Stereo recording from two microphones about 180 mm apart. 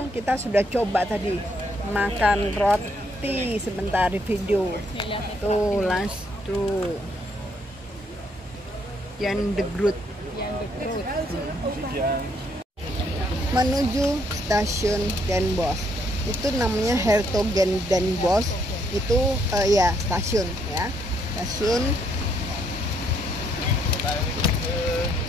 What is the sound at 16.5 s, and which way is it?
Speech, 15° right (ahead or behind).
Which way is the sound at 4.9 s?
30° left (ahead or behind).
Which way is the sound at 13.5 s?
20° right (ahead or behind).